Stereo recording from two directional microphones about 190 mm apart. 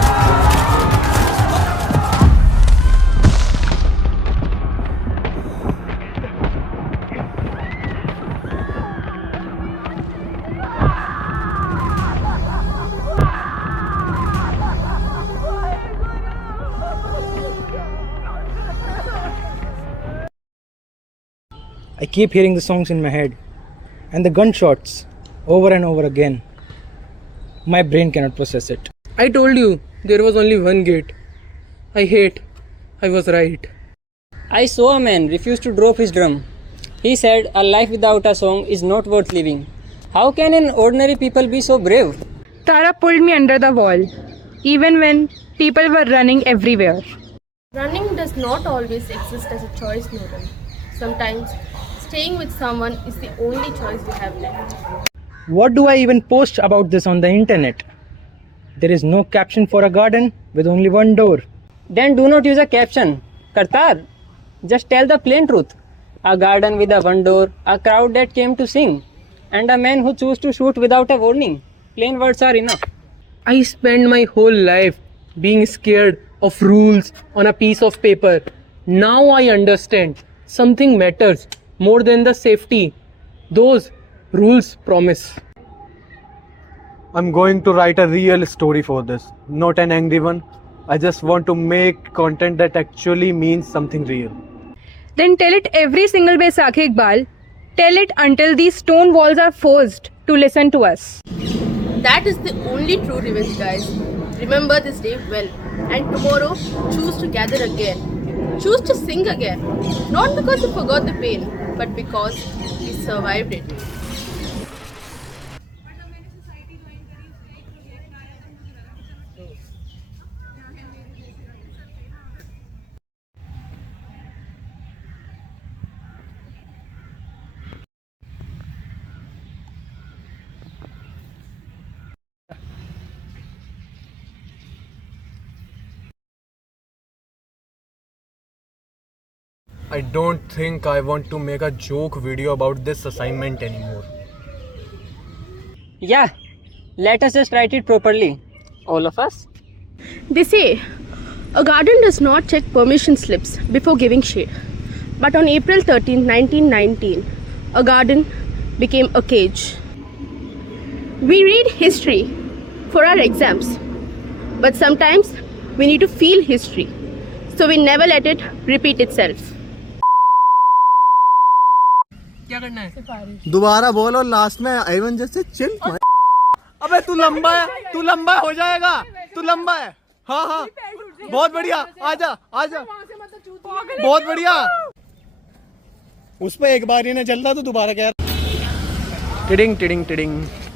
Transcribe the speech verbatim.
I keep hearing the songs in my head and the gunshots over and over again. My brain cannot process it. I told you there was only one gate. I hate. I was right. I saw a man refuse to drop his drum. He said a life without a song is not worth living. How can an ordinary people be so brave? Tara pulled me under the wall, even when people were running everywhere. Running does not always exist as a choice, Nurul. Sometimes staying with someone is the only choice we have left. What do I even post about this on the internet? There is no caption for a garden with only one door. Then do not use a caption. Kartar, just tell the plain truth. A garden with a one door, a crowd that came to sing, and a man who chose to shoot without a warning. Plain words are enough. I spent my whole life being scared of rules on a piece of paper. Now I understand something matters more than the safety those rules promise. I'm going to write a real story for this, not an angry one. I just want to make content that actually means something real. Then tell it every single Baisakhi, Iqbal. Tell it until these stone walls are forced to listen to us. That is the only true revenge, guys. Remember this day well, and tomorrow choose to gather again. Choose to sing again. Not because you forgot the pain, but because you survived it. I don't think I want to make a joke video about this assignment anymore. Yeah, let us just write it properly. All of us. They say a garden does not check permission slips before giving shade. But on April thirteenth, nineteen nineteen, a garden became a cage. We read history for our exams, but sometimes we need to feel history, so we never let it repeat itself. क्या करना है? दोबारा बोल और last में Ivan जैसे chill. अबे तू लंबा है, तू लंबा हो जाएगा, तू लंबा है। हाँ हाँ बहुत बढ़िया, आजा आजा, बहुत बढ़िया। उस पे एक बार ही ने चलता तो दोबारा क्या? Tiding tiding tiding.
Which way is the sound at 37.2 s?
30° right (ahead or behind).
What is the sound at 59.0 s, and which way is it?
Speech, 55° right (ahead or behind).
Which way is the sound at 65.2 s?
90° right.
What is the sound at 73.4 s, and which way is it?
Speech, 60° right (ahead or behind).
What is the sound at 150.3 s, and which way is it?
Speech, 50° right (ahead or behind).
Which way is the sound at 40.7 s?
50° right (ahead or behind).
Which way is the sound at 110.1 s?
5° left (ahead or behind).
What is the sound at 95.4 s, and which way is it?
Speech, 50° right (ahead or behind).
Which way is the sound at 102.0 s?
5° left (ahead or behind).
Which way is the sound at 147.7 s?
90° right.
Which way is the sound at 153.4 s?
75° right (ahead or behind).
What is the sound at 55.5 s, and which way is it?
Speech, 45° right (ahead or behind).